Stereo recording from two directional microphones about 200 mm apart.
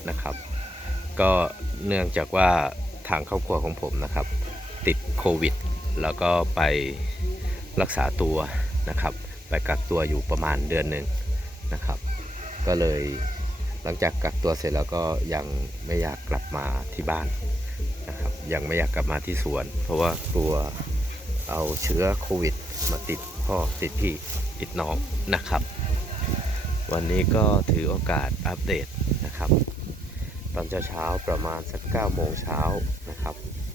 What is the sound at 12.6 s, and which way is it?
Speech, 15° right (ahead or behind).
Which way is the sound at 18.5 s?
10° right (ahead or behind).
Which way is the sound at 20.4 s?
15° right (ahead or behind).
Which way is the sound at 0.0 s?
10° right (ahead or behind).